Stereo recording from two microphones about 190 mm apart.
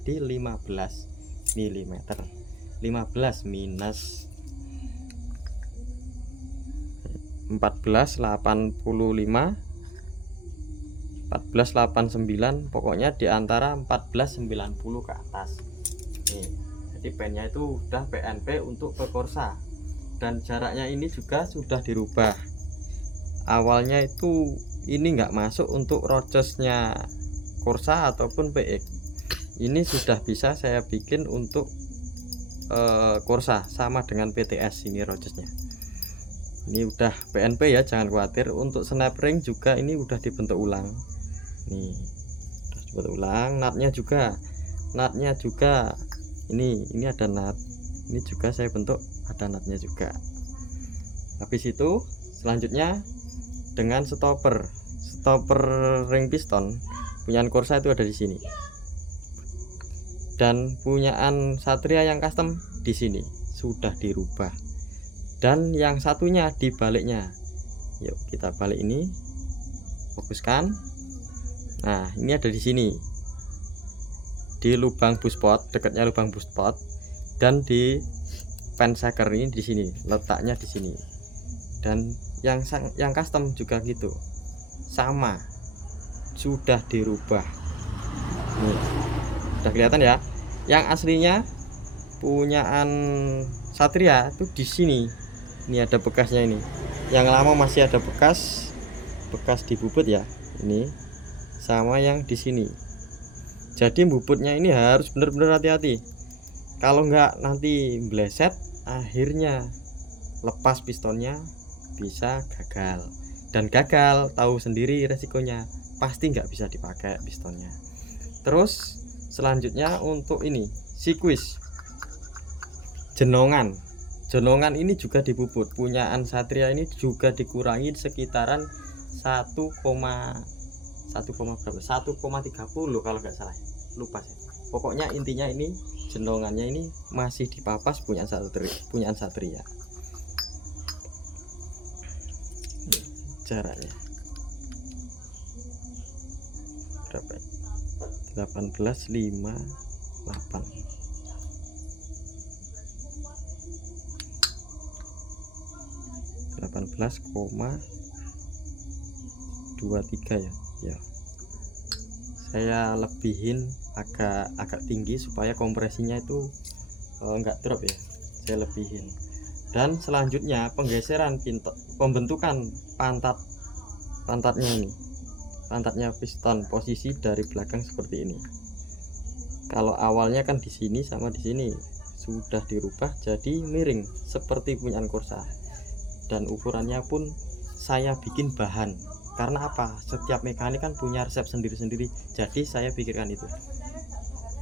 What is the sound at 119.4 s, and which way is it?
Speech, 55° right (ahead or behind).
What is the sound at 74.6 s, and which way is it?
Speech, 55° right (ahead or behind).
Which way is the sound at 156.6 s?
50° right (ahead or behind).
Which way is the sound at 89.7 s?
50° right (ahead or behind).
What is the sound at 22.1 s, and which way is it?
Speech, 60° right (ahead or behind).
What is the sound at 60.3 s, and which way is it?
Speech, 45° right (ahead or behind).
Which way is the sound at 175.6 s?
50° right (ahead or behind).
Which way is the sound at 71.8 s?
50° right (ahead or behind).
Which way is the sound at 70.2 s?
50° right (ahead or behind).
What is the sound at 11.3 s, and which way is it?
Speech, 50° right (ahead or behind).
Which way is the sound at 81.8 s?
55° right (ahead or behind).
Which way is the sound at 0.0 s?
40° right (ahead or behind).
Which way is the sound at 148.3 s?
45° right (ahead or behind).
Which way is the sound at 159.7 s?
50° right (ahead or behind).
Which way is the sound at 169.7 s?
40° right (ahead or behind).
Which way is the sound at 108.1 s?
50° right (ahead or behind).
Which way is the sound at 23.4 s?
55° right (ahead or behind).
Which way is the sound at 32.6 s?
60° right (ahead or behind).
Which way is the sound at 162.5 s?
45° right (ahead or behind).